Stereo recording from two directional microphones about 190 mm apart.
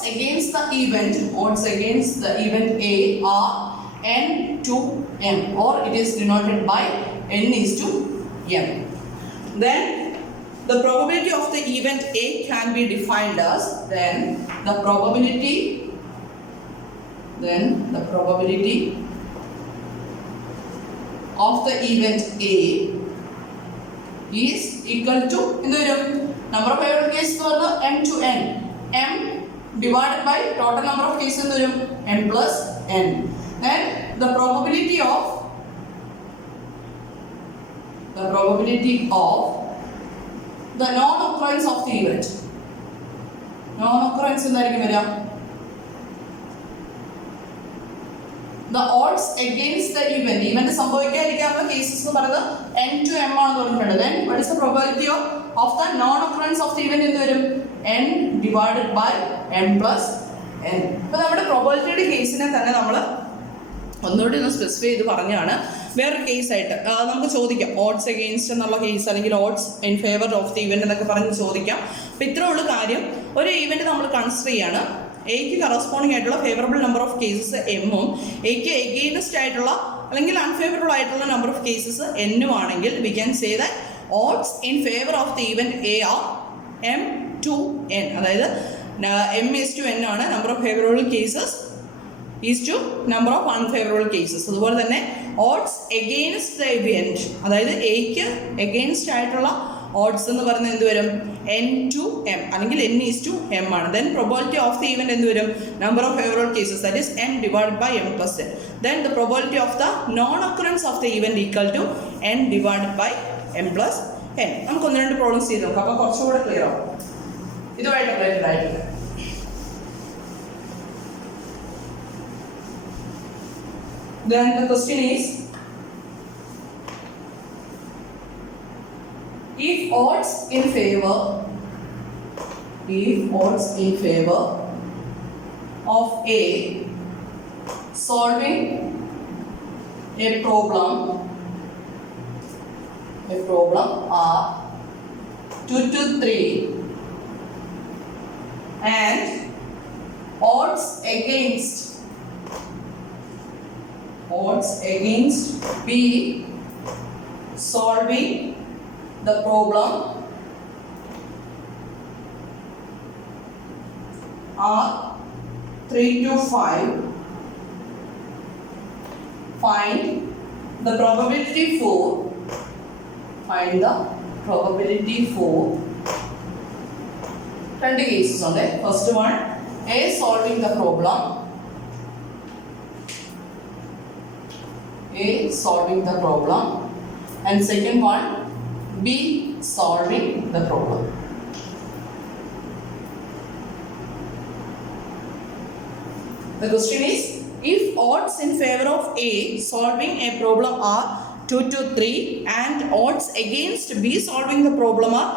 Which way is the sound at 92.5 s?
40° right (ahead or behind).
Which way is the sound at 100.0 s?
40° right (ahead or behind).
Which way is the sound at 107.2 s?
40° right (ahead or behind).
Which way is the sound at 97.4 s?
40° right (ahead or behind).